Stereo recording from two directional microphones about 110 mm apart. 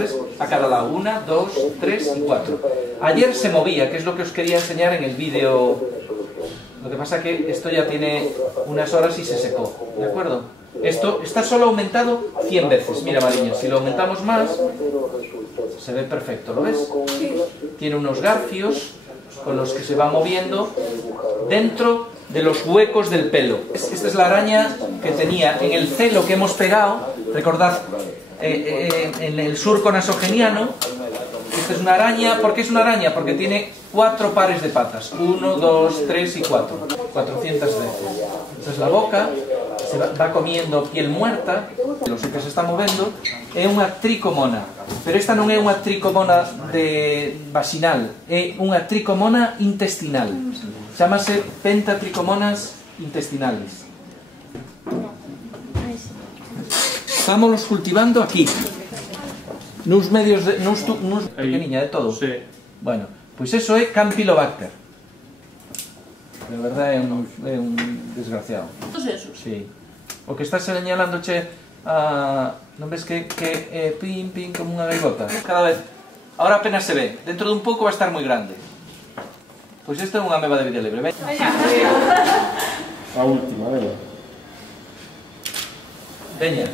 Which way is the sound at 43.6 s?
30° left (ahead or behind).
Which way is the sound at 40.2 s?
20° left (ahead or behind).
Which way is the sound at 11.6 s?
5° left (ahead or behind).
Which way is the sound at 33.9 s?
10° left (ahead or behind).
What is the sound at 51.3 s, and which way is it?
Speech, 20° left (ahead or behind).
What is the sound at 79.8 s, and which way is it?
Speech, 5° left (ahead or behind).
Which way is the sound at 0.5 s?
Centre (ahead or behind).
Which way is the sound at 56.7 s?
30° left (ahead or behind).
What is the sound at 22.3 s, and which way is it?
Speech, 5° left (ahead or behind).